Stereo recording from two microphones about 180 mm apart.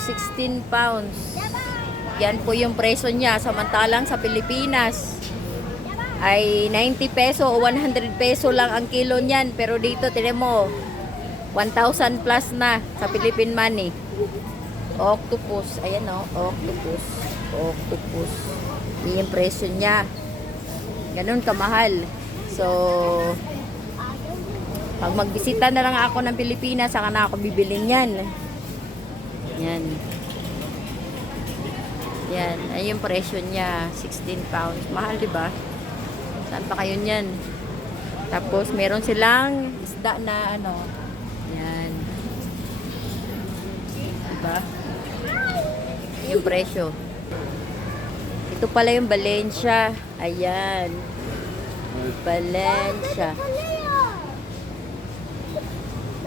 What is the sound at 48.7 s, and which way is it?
A woman's voice, 5° right (ahead or behind).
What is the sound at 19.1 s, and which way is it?
A woman's voice, 15° right (ahead or behind).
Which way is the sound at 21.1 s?
15° right (ahead or behind).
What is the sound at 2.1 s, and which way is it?
A woman's voice, centre (ahead or behind).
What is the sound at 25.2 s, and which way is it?
A woman's voice, 10° right (ahead or behind).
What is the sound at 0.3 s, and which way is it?
A woman's voice, 15° right (ahead or behind).